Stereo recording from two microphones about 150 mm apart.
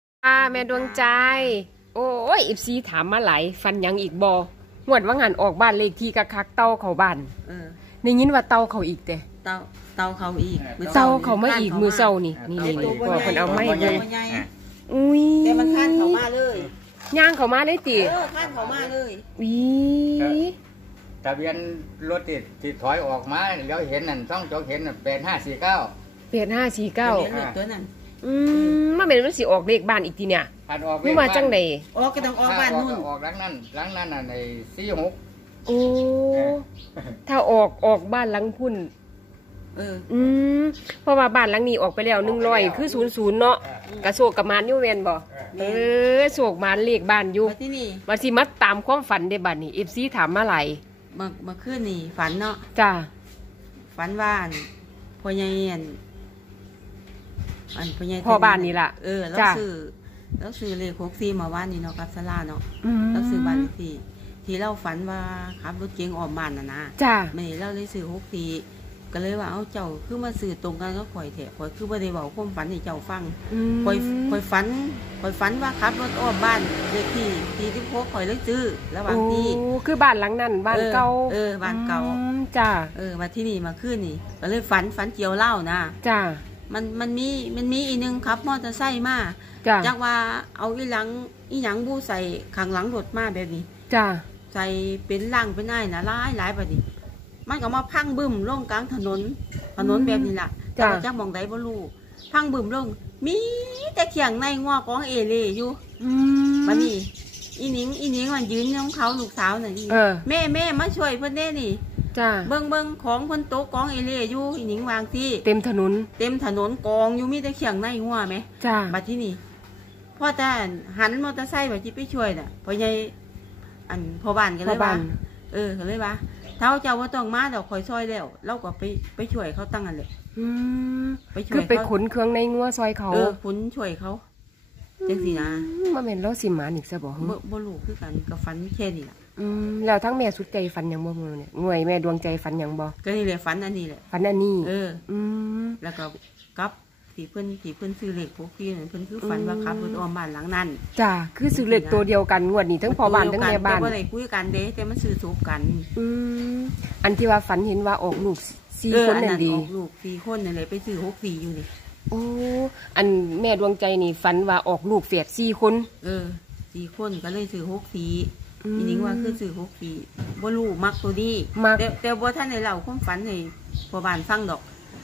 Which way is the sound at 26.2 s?
15° right (ahead or behind).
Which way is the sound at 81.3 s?
5° right (ahead or behind).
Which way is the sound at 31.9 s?
90° left.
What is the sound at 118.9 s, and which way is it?
Speech, 5° left (ahead or behind).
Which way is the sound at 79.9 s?
15° right (ahead or behind).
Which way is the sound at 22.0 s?
15° right (ahead or behind).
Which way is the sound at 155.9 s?
15° right (ahead or behind).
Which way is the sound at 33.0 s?
25° right (ahead or behind).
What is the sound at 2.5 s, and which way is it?
A woman's voice, 30° right (ahead or behind).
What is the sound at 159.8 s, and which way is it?
Speech, 15° left (ahead or behind).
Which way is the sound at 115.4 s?
10° right (ahead or behind).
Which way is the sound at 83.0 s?
5° left (ahead or behind).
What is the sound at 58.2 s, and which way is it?
Speech, 15° right (ahead or behind).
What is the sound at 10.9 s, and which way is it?
A woman's voice, 25° right (ahead or behind).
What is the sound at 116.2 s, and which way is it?
A woman's voice, 5° left (ahead or behind).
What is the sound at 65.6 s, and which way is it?
Speech, 5° left (ahead or behind).